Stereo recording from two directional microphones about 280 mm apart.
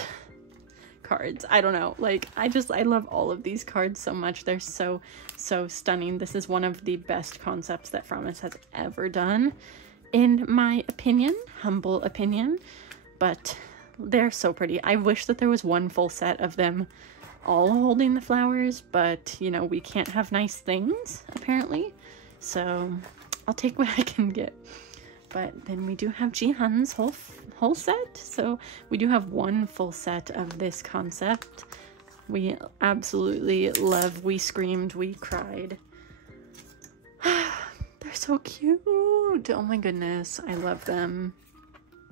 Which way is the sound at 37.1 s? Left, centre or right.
Right.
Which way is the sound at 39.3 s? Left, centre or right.
Right.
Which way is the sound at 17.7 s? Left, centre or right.
Right.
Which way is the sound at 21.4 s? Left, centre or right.
Right.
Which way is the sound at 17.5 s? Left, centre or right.
Right.